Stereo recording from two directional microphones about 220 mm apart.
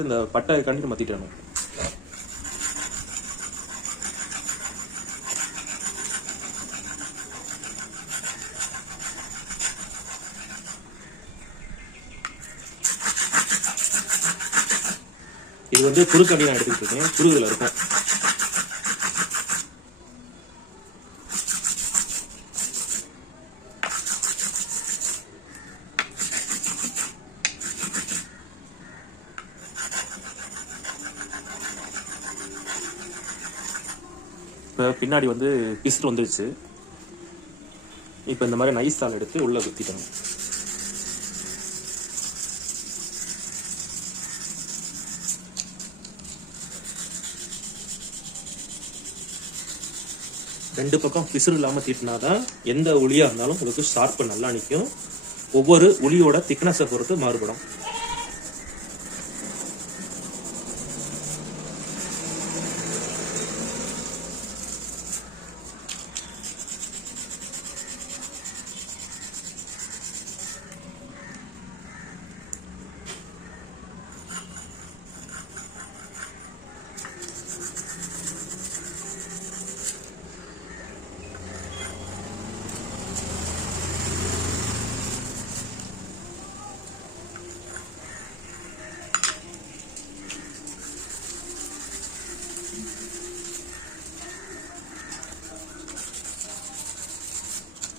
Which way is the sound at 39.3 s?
25° right (ahead or behind).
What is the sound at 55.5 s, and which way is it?
Speech, 35° right (ahead or behind).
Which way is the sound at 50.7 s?
40° right (ahead or behind).